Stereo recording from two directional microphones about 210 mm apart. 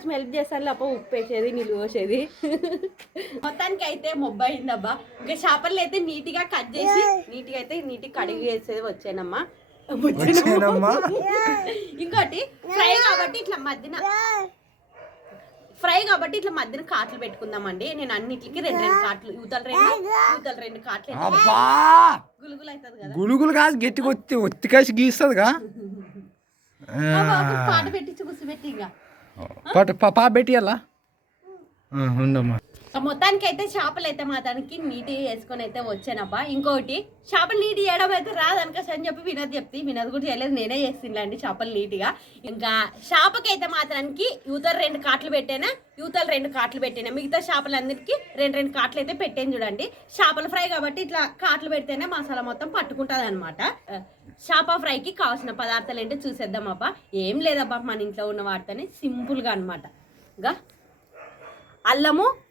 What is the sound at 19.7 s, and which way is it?
A child's voice, 30° right (ahead or behind).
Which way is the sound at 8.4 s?
15° left (ahead or behind).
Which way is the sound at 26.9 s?
5° left (ahead or behind).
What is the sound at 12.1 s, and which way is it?
A woman's voice, 25° left (ahead or behind).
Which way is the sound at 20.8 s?
Centre (ahead or behind).